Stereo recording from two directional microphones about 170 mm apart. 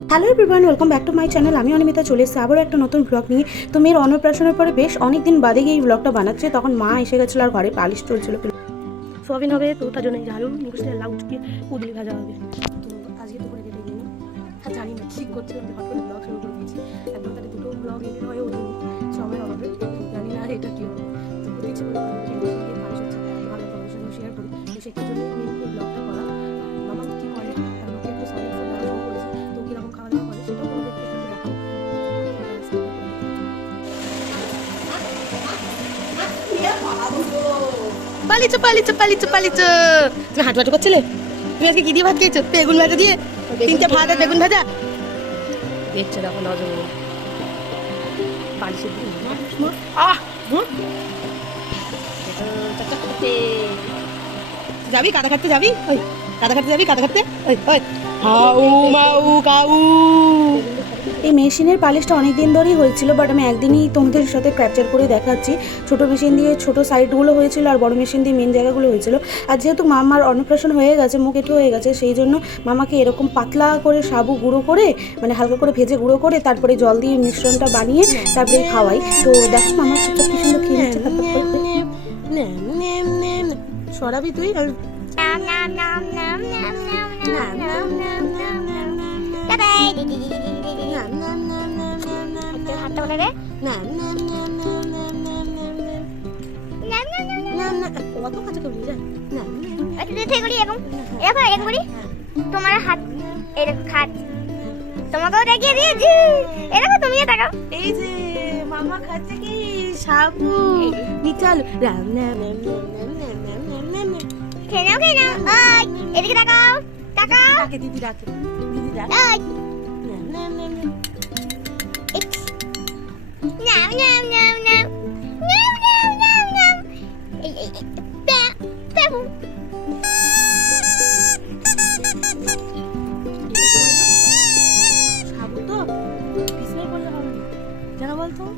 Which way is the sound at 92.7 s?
20° left (ahead or behind).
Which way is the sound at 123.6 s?
20° left (ahead or behind).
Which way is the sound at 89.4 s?
25° left (ahead or behind).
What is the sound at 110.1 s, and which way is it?
Speech, 60° right (ahead or behind).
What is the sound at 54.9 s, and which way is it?
Speech, 45° right (ahead or behind).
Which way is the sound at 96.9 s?
10° left (ahead or behind).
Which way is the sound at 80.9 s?
25° left (ahead or behind).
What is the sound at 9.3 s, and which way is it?
A woman's voice, 15° right (ahead or behind).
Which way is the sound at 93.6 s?
25° right (ahead or behind).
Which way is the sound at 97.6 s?
15° right (ahead or behind).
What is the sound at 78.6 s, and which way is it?
A child's voice, 20° left (ahead or behind).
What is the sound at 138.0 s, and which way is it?
Music, 20° right (ahead or behind).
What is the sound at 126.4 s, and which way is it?
Meow, 20° left (ahead or behind).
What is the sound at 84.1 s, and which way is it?
Speech, 25° left (ahead or behind).